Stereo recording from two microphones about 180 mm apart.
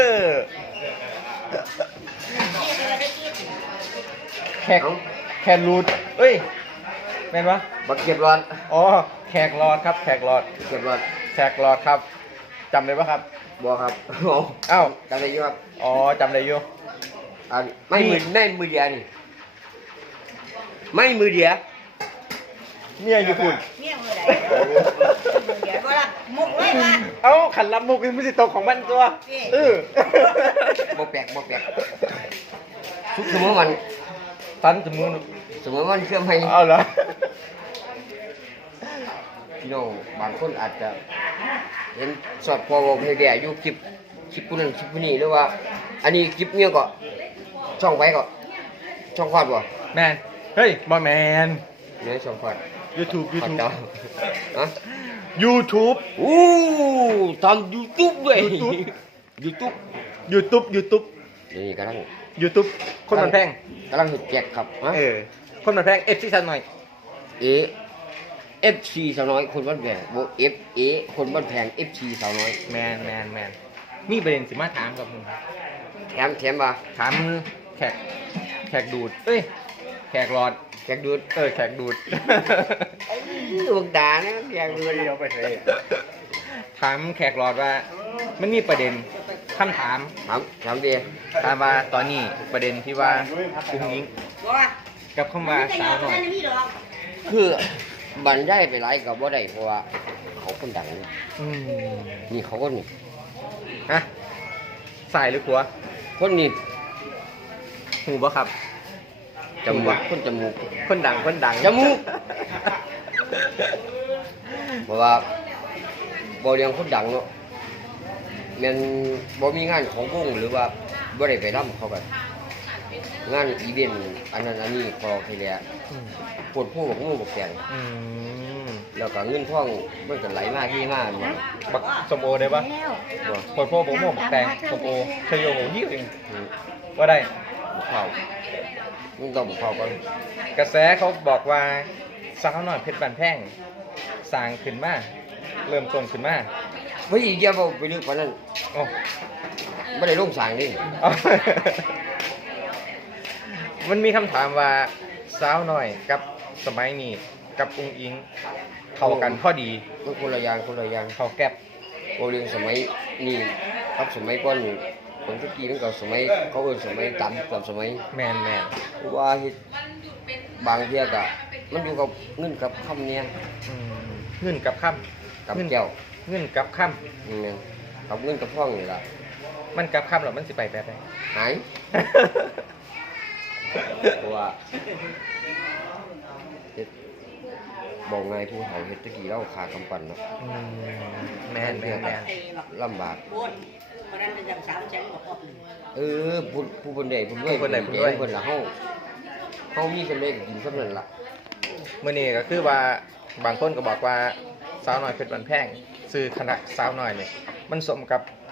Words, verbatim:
แขกแขกรูดเอ้ยแม่นวะบักเก็บหลอดอ๋อแขกหลอดครับแขกหลอดเก็บหลอดแขกหลอดครับจำได้ปะครับบัวครับอ้าวจำได้อยู่ครับอ๋อจำได้อยู่อ่าไม่มือไม่มือเดียนี่ไม่มือเดียเนี่ยอยู่คุณเนี่ยมือไหนมือเดียก็ละมุกไว้ละเอ้าขันลำมุกเป็นมือสิตกของมันตัวเออโบแปกโบแปกทุกสมมติมันตันสมมติสมมติมันเชื่อมให้เอาเหรอพี่น้องบางคนอาจจะเห็นสอดพอบอกให้แกอยู่คลิปคลิปผู้นั้นคลิปผู้นี้หรือว่าอันนี้คลิปเนี้ยก็ช่องไว้ก็ช่องควาดบ่แมนเฮ้ยบ่แมนเนี่ยช่องควาด YouTube YouTube ฮะ YouTube อู้ทำ YouTube ด้วย YouTube YouTube YouTube นี่กำลัง YouTube คนมันแพงกำลังเห็ดแจกครับเออคนมันแพง เอฟ ซี สักหน่อยเอ เอฟ ซี สาวน้อยคนบ้านแพงโบ เอฟ เอ คนบ้านแพง เอฟ ซี สาวน้อยแมนแมนแมนมีประเด็นสิมาถามกับมึงแถมแถมป่ะถามแขกแขกดูดเอ้ยแขกหลอดแขกดูดเออแขกดูดดวงตาเนี่ยแขกดูดเอาไปเลยถามแขกหลอดว่ามันมีประเด็นคำถามถามถามดีถามว่าตอนนี้ประเด็นที่ว่ากุ้งยิงกับคำว่าสาวหน่อยคือบรรยายไปไลฟ์กับว่าได้เพราะว่าเขาคนดังนี่เขาก็นี่ฮะใส่หรือขัวคนนี้หูบ่ครับจมูกคนจมูกคนดังคนดังจมูกเพราะว่าบ่เลี้ยงคนดังเนาะมันบ่มีงานของวงหรือว่าบ่ได้ไปรำเขาแบบงานอีเวนต์อันนั้นอันนี้พอทีเดียวปวดผู้บอกงูบอกแกงแล้วก็เงินท่องมันจะไหลมาที่มาบักสมโอได้ปะปวดผู้บอกงูบอกแกงสมโอเชยโยโหยิ่งจริงว่าได้บุกเผามึงต้องบุกเผาก่อนกระแสเขาบอกว่าสาวหน่อยเพชรบันแพงสร้างขึ้นมาเริ่มต้นขึ้นมาไม่อีกเดียวไปลึกกว่านั้นไม่ได้ลงสร้างนี่มันมีคำถามว่าสาวหน่อยกับสมัยนี้กับอุ้งอิงเข้ากันพอดีคนละอย่างคนละอย่างเข้าแก๊บโอเลี้ยงสมัยนี้กับสมัยก่อนนี่คนทุกทีนั่นก็สมัยเขาเอิ้นสมัยต่ำกว่าสมัยแมนแมนว่าบางเที่ยก็มันอยู่กับเงินกับคำเนี่ยเงินกับคำกับแก้วเงินกับคำอืมกับเงินกับท่องนี่แหละมันกับคำหรอมันสิไปแบบไหนหายเพราะว่าบอกไงผู้หายเฮ็ดตะกี้เล่าขากำปั้นเนาะแม่นแม่นแม่นลำบากเออผู้ผู้คนใดผู้ด้วยคนใดผู้ด้วยคนละเฮาเฮามีคนเล็กกินสำนั้นล่ะมื้อนี้ก็คือว่าบางคนก็บอกว่าสาวน้อยเพชรบันแพงซื้อคณะสาวน้อยนี่มันสมกับ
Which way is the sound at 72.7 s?
15° left (ahead or behind).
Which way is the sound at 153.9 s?
10° left (ahead or behind).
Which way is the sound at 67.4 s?
25° right (ahead or behind).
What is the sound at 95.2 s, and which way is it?
Speech, 5° left (ahead or behind).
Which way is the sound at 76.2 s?
10° right (ahead or behind).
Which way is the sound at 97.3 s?
25° right (ahead or behind).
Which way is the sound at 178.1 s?
20° right (ahead or behind).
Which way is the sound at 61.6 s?
30° right (ahead or behind).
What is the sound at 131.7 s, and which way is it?
Speech, 10° left (ahead or behind).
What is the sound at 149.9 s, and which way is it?
Speech, 15° right (ahead or behind).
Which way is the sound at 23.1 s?
20° left (ahead or behind).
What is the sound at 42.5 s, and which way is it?
Speech, 20° right (ahead or behind).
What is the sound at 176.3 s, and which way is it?
Speech, 10° left (ahead or behind).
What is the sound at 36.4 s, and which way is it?
Speech, 5° left (ahead or behind).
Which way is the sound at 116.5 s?
20° right (ahead or behind).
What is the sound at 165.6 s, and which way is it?
A man's voice, 20° right (ahead or behind).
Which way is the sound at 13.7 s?
15° right (ahead or behind).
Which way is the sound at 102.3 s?
30° right (ahead or behind).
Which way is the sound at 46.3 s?
20° right (ahead or behind).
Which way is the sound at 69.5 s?
30° right (ahead or behind).